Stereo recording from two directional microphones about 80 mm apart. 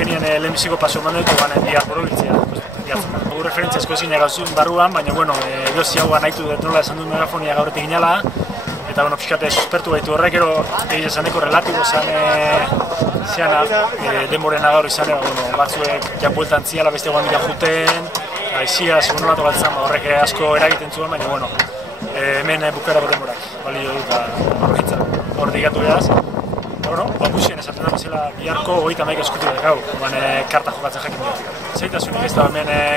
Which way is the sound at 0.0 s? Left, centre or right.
Centre.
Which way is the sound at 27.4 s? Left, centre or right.
Centre.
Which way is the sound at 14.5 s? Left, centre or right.
Centre.